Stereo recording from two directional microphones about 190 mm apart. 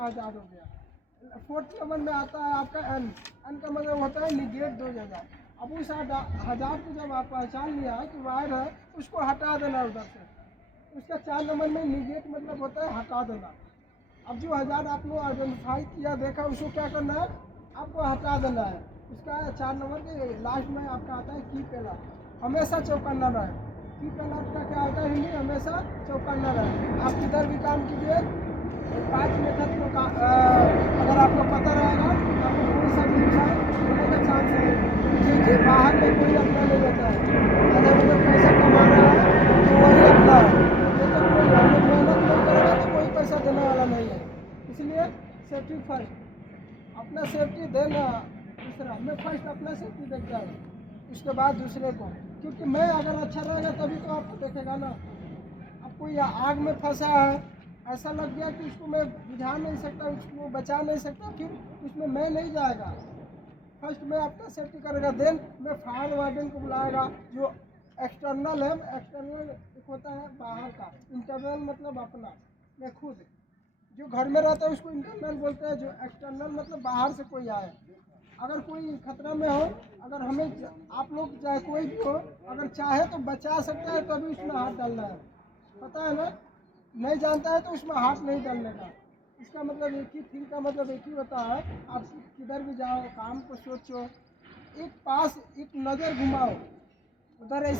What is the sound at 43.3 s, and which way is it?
Vehicle, 20° left (ahead or behind).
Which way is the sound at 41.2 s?
25° left (ahead or behind).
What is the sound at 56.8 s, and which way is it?
Speech, 45° left (ahead or behind).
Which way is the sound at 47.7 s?
25° left (ahead or behind).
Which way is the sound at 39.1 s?
40° left (ahead or behind).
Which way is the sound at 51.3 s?
45° left (ahead or behind).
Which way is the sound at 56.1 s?
25° left (ahead or behind).